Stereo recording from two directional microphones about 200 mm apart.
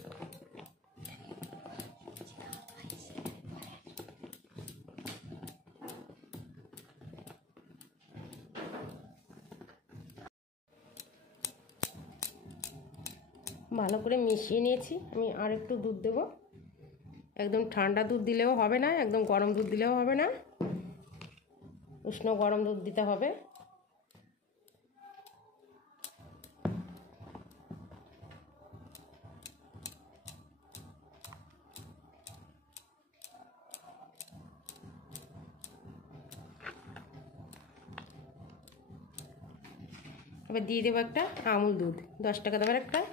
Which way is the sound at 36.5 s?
Centre (ahead or behind).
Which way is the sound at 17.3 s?
50° left (ahead or behind).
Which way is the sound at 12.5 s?
15° left (ahead or behind).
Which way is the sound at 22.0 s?
40° left (ahead or behind).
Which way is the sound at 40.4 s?
45° left (ahead or behind).